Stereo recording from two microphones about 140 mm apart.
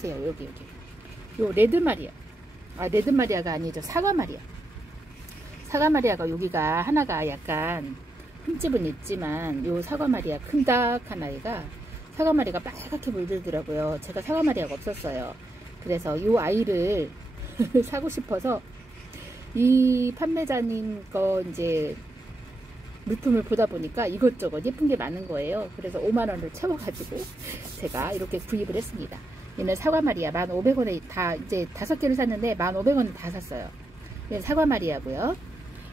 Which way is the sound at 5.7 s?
20° right (ahead or behind).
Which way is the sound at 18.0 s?
20° right (ahead or behind).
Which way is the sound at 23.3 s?
15° right (ahead or behind).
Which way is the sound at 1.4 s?
15° right (ahead or behind).